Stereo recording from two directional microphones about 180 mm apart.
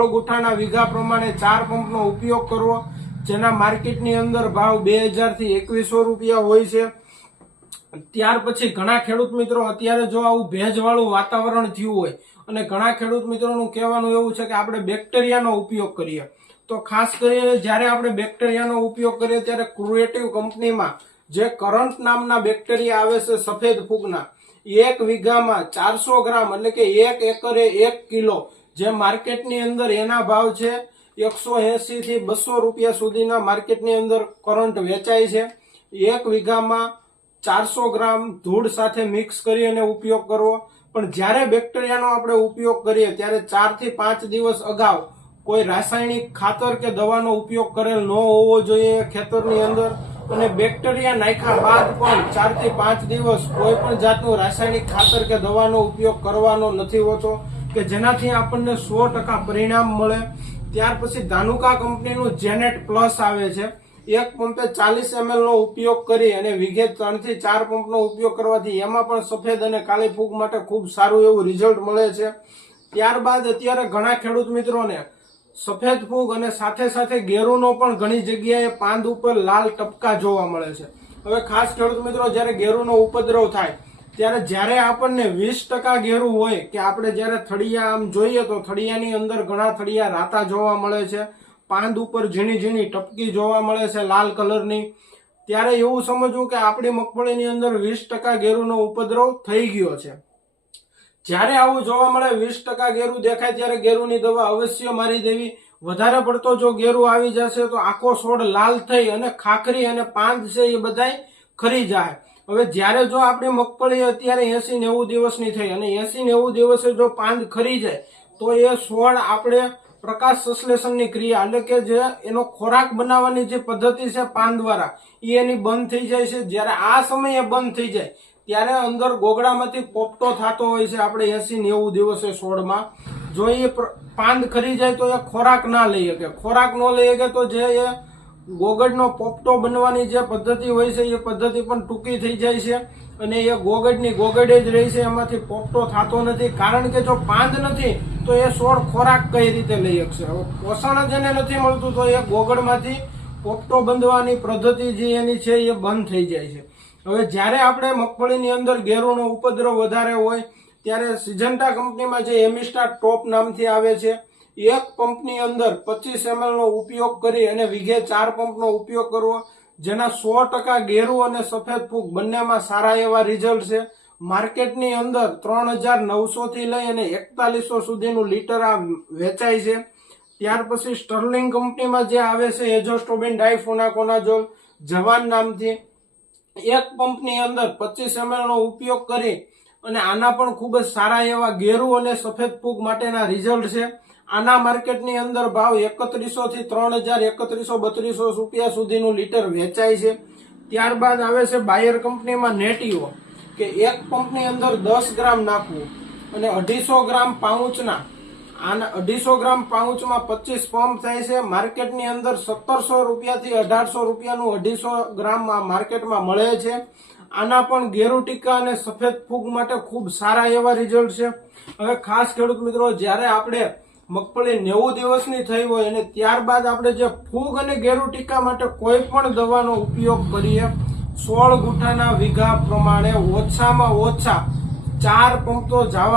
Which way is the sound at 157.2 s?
10° left (ahead or behind).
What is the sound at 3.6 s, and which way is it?
A man's voice, 10° left (ahead or behind).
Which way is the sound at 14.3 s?
10° left (ahead or behind).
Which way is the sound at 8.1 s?
10° left (ahead or behind).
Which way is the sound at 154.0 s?
10° left (ahead or behind).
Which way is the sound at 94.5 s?
10° left (ahead or behind).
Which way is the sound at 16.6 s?
10° left (ahead or behind).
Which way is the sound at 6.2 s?
20° left (ahead or behind).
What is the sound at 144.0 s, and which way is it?
A man's voice, 10° left (ahead or behind).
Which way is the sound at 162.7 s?
15° left (ahead or behind).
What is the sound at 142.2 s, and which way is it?
A man's voice, 10° left (ahead or behind).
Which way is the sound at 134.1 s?
10° left (ahead or behind).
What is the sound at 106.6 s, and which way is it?
A man's voice, 10° left (ahead or behind).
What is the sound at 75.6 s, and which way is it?
Speech, 10° left (ahead or behind).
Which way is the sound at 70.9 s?
20° left (ahead or behind).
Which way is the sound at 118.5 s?
10° left (ahead or behind).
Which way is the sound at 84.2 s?
10° left (ahead or behind).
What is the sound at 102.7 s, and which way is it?
A man's voice, 15° left (ahead or behind).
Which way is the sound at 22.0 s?
15° left (ahead or behind).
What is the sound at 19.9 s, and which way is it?
A man's voice, 15° left (ahead or behind).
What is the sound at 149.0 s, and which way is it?
A man's voice, 10° left (ahead or behind).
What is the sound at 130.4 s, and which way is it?
Speech, 10° left (ahead or behind).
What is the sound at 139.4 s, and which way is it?
Speech, 10° left (ahead or behind).